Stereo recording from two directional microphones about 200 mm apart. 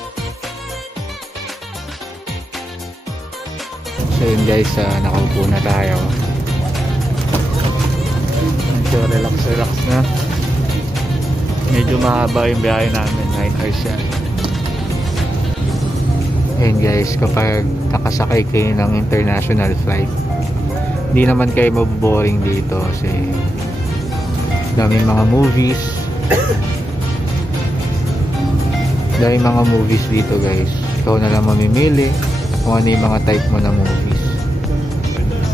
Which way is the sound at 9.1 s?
Centre (ahead or behind).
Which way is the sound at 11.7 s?
5° right (ahead or behind).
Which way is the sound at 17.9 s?
15° left (ahead or behind).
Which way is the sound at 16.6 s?
15° left (ahead or behind).